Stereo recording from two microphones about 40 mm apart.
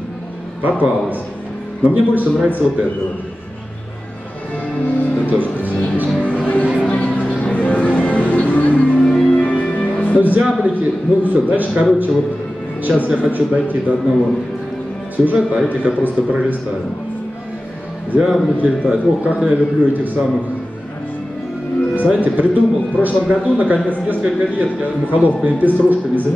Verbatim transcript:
Попалась. Но мне больше нравится вот это вот. Это тоже ну, зяблики, ну все, дальше, короче, вот сейчас я хочу дойти до одного сюжета, а этих я просто пролистаю. Зяблики летают. Ох, как я люблю этих самых. Знаете, придумал, в прошлом году, наконец, несколько лет я мухоловками, пеструшками занимался.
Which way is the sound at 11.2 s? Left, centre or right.
Right.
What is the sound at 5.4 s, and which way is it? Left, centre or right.
Music, right.